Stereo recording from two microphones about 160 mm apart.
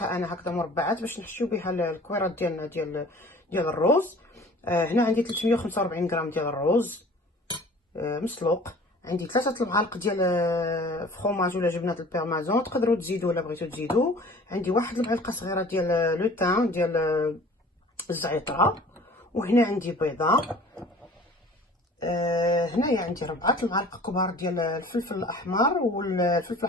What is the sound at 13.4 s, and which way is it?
Speech, 15° left (ahead or behind).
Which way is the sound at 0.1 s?
15° left (ahead or behind).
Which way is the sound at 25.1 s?
20° left (ahead or behind).